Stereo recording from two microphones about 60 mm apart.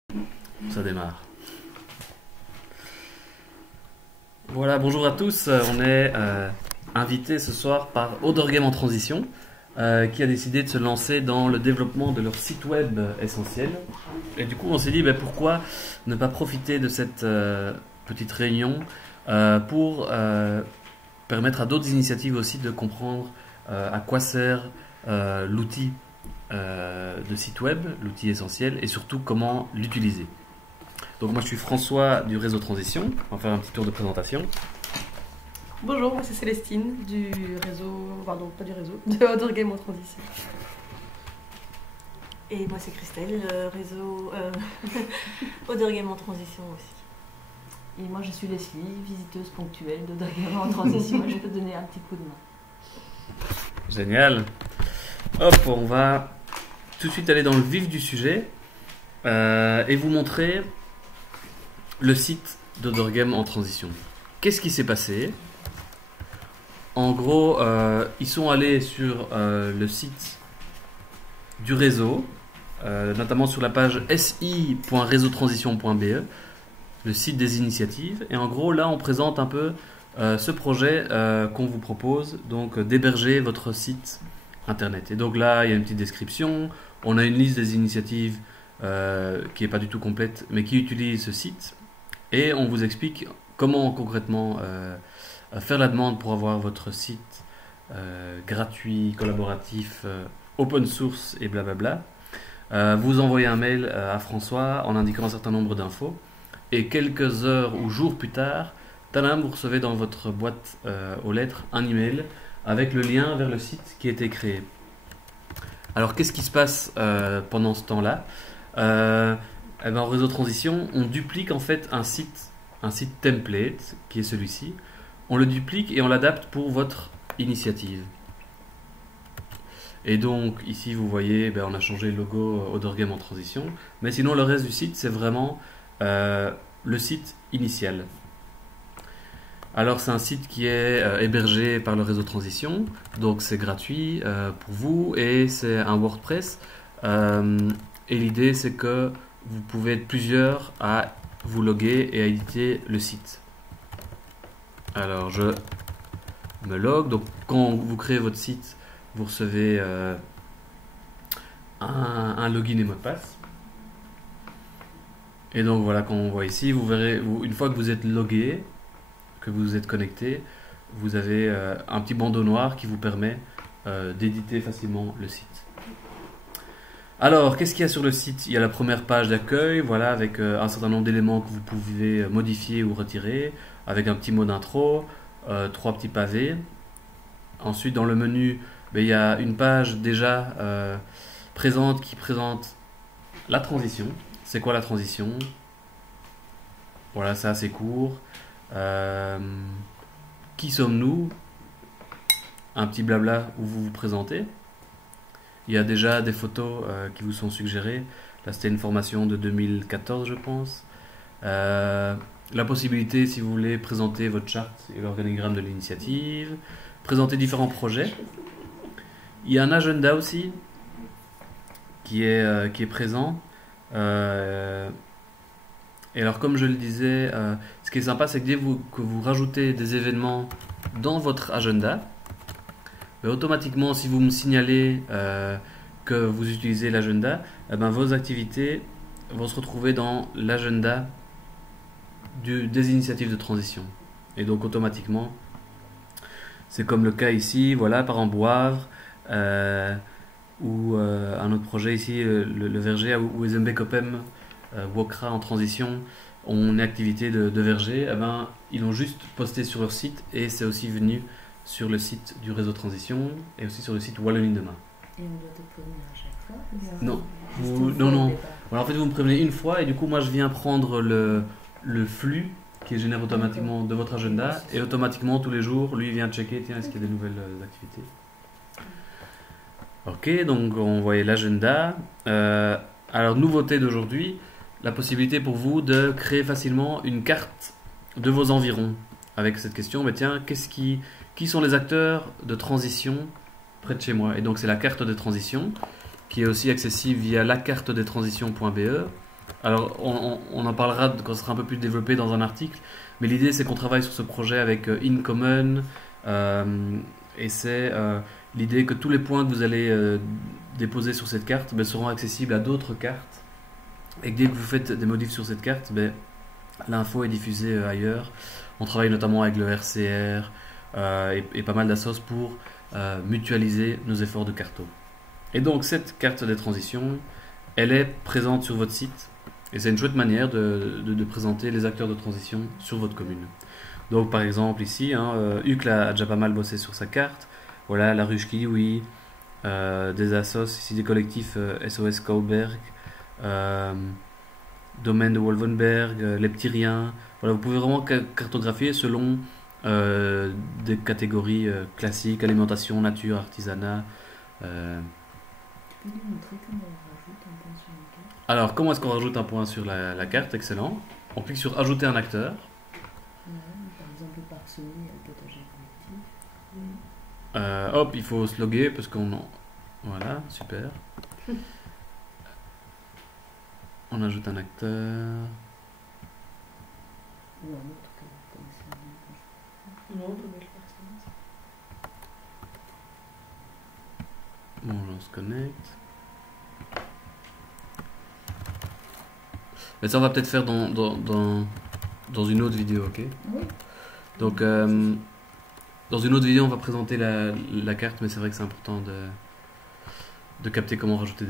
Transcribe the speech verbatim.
Ça démarre. Voilà, bonjour à tous. On est euh, invité ce soir par Outdoor Game en Transition, euh, qui a décidé de se lancer dans le développement de leur site web essentiel. Et du coup, on s'est dit, ben, pourquoi ne pas profiter de cette euh, petite réunion euh, pour euh, permettre à d'autres initiatives aussi de comprendre euh, à quoi sert euh, l'outil euh, de site web, l'outil essentiel, et surtout comment l'utiliser. Donc moi je suis François du réseau Transition, on va faire un petit tour de présentation. Bonjour, moi c'est Célestine du réseau, pardon pas du réseau, de Outdoor Game en Transition. Et moi c'est Christelle, réseau euh, Outdoor Game en Transition aussi. Et moi je suis Leslie, visiteuse ponctuelle d'Outdoor Game en Transition, je peux te donner un petit coup de main. Génial. Hop, on va tout de suite aller dans le vif du sujet euh, et vous montrer le site d'Outdoor Game en Transition. Qu'est-ce qui s'est passé? En gros, euh, ils sont allés sur euh, le site du réseau, euh, notamment sur la page s i point réseau transition point b e, le site des initiatives. Et en gros, là, on présente un peu euh, ce projet euh, qu'on vous propose, donc d'héberger votre site internet. Et donc là, il y a une petite description. On a une liste des initiatives euh, qui n'est pas du tout complète, mais qui utilise ce site. Et on vous explique comment concrètement euh, faire la demande pour avoir votre site euh, gratuit, collaboratif, euh, open source et blablabla. Euh, vous envoyez un mail euh, à François en indiquant un certain nombre d'infos. Et quelques heures ou jours plus tard, tadam, vous recevez dans votre boîte euh, aux lettres un email avec le lien vers le site qui a été créé. Alors qu'est-ce qui se passe euh, pendant ce temps-là? euh, Eh ben, en réseau transition, on duplique en fait un site, un site template qui est celui-ci. On le duplique et on l'adapte pour votre initiative. Et donc ici vous voyez, ben, on a changé le logo Outdoor Game en Transition, mais sinon le reste du site c'est vraiment euh, le site initial. Alors c'est un site qui est euh, hébergé par le réseau Transition, donc c'est gratuit euh, pour vous et c'est un WordPress. Euh, et l'idée c'est que vous pouvez être plusieurs à vous loguer et à éditer le site. Alors je me log, donc quand vous créez votre site, vous recevez euh, un, un login et mot de passe. Et donc voilà, quand on voit ici, vous verrez, vous, une fois que vous êtes logué, que vous êtes connecté, vous avez euh, un petit bandeau noir qui vous permet euh, d'éditer facilement le site. Alors, qu'est-ce qu'il y a sur le site? Il y a la première page d'accueil, voilà, avec euh, un certain nombre d'éléments que vous pouvez modifier ou retirer, avec un petit mot d'intro, euh, trois petits pavés. Ensuite, dans le menu, ben, il y a une page déjà euh, présente qui présente la transition. C'est quoi la transition? Voilà, c'est assez court. Euh, qui sommes-nous? Un petit blabla où vous vous présentez. Il y a déjà des photos euh, qui vous sont suggérées. Là, c'était une formation de deux mille quatorze, je pense. Euh, la possibilité, si vous voulez, présenter votre charte et l'organigramme de l'initiative, présenter différents projets. Il y a un agenda aussi qui est, euh, qui est présent. Euh, et alors, comme je le disais, euh, ce qui est sympa, c'est que dès vous, que vous rajoutez des événements dans votre agenda, ben, automatiquement, si vous me signalez euh, que vous utilisez l'agenda, eh ben, vos activités vont se retrouver dans l'agenda des initiatives de transition. Et donc, automatiquement, c'est comme le cas ici, voilà, par Amboivre, euh, ou euh, un autre projet ici, le, le verger, où Ezembe Kopem, euh, Wokra en transition, ont une activité de, de verger, eh ben, ils l'ont juste posté sur leur site et c'est aussi venu sur le site du réseau Transition et aussi sur le site Wallonie Demain. Et on doit te prévenir à chaque fois? Non, vous, non, non. Voilà, en fait, vous me prévenez une fois et du coup, moi, je viens prendre le, le flux qui est généré automatiquement de votre agenda et automatiquement, tous les jours, lui, il vient checker, tiens, est-ce qu'il y a des nouvelles euh, activités? Ok, donc on voyait l'agenda. Euh, alors, nouveauté d'aujourd'hui, la possibilité pour vous de créer facilement une carte de vos environs avec cette question, mais tiens, qu'est-ce qui, qui sont les acteurs de transition près de chez moi? Et donc, c'est la carte de transition qui est aussi accessible via la carte des transitions point b e. Alors, on, on en parlera quand ce sera un peu plus développé dans un article, mais l'idée, c'est qu'on travaille sur ce projet avec euh, InCommon, euh, et c'est euh, l'idée que tous les points que vous allez euh, déposer sur cette carte ben, seront accessibles à d'autres cartes, et que dès que vous faites des modifs sur cette carte, ben, l'info est diffusée euh, ailleurs. On travaille notamment avec le R C R euh, et, et pas mal d'assos pour euh, mutualiser nos efforts de carto. Et donc, cette carte des transitions, elle est présente sur votre site. Et c'est une chouette manière de, de, de présenter les acteurs de transition sur votre commune. Donc par exemple ici, hein, euh, Hucle a, a déjà pas mal bossé sur sa carte. Voilà, la ruche Kiwi, euh, des assos, ici des collectifs euh, S O S Kauberg, euh, Domaine de Wolvenberg, euh, les petits riens. Voilà, vous pouvez vraiment cartographier selon euh, des catégories euh, classiques, alimentation, nature, artisanat. Euh. Tu peux nous montrer comment on rajoute un point sur la carte? Alors, comment est-ce qu'on rajoute un point sur la, la carte? Excellent. On clique sur ajouter un acteur. Ouais, par exemple, le parc Sony, le potager collectif. Oui. Euh, hop, il faut se loguer parce qu'on... En... Voilà, super. On ajoute un acteur. Ou un autre que vous connaissez. Non, on peut mettre le personnage. Bon, on se connecte. Mais ça, on va peut-être faire dans, dans, dans, dans une autre vidéo, ok? Oui. Donc, euh, dans une autre vidéo, on va présenter la, la carte, mais c'est vrai que c'est important de, de capter comment rajouter des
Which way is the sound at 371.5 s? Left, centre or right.
Centre.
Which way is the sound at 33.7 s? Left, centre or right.
Right.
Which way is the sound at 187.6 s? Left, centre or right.
Right.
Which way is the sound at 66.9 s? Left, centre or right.
Right.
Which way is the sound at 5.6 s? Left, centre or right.
Centre.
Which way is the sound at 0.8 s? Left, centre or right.
Right.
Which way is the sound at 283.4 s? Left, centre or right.
Right.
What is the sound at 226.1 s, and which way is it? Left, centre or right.
Speech, right.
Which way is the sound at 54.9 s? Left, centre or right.
Right.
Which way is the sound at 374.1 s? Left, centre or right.
Right.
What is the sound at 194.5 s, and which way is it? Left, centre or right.
Speech, right.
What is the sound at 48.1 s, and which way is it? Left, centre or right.
Speech, centre.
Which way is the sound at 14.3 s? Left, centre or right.
Right.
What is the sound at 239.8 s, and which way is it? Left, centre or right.
Speech, right.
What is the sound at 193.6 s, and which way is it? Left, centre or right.
Speech, centre.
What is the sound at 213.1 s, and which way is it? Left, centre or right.
Speech, right.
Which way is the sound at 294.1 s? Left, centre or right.
Right.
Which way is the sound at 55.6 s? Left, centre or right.
Right.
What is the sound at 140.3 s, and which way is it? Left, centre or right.
Speech, right.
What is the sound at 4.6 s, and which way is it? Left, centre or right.
Speech, right.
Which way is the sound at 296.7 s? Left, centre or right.
Centre.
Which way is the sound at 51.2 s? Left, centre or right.
Centre.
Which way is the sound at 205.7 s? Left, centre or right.
Right.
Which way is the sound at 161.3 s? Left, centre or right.
Right.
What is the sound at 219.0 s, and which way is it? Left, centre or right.
Speech, right.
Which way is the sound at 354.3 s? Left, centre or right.
Right.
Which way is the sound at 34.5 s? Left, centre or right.
Left.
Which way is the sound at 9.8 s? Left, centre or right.
Right.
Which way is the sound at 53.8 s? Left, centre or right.
Right.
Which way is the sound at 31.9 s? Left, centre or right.
Right.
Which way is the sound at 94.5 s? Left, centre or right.
Right.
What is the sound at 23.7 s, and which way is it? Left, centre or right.
Speech, right.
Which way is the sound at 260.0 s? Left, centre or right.
Right.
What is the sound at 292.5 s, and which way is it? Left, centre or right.
Speech, centre.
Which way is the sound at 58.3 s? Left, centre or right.
Right.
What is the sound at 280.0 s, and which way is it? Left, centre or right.
Speech, right.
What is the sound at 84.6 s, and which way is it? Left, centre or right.
Speech, right.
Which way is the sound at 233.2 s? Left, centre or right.
Right.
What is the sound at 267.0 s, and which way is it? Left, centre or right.
Speech, centre.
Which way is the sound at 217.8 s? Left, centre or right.
Centre.